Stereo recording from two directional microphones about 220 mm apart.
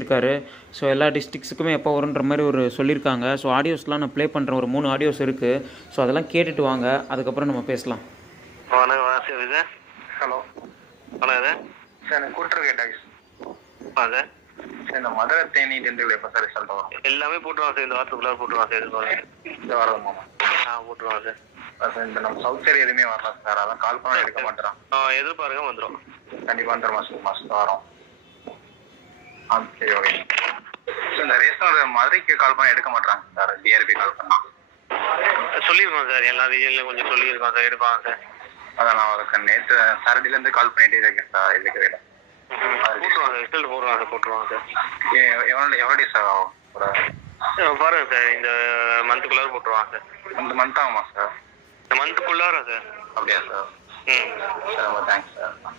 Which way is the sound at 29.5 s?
40° right (ahead or behind).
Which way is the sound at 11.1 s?
40° right (ahead or behind).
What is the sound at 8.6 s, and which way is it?
Radio, 40° right (ahead or behind).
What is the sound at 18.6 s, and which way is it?
Speech, 40° right (ahead or behind).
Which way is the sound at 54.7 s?
40° right (ahead or behind).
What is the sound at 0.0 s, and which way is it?
Speech, 10° left (ahead or behind).